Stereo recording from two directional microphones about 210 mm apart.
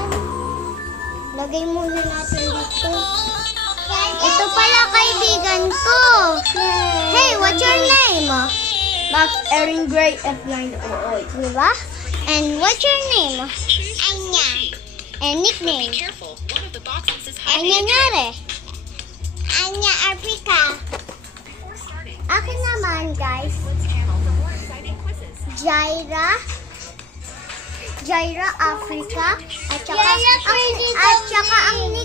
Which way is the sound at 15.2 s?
Centre (ahead or behind).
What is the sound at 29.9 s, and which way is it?
A child's voice, 35° right (ahead or behind).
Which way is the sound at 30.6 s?
15° right (ahead or behind).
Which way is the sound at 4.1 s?
5° right (ahead or behind).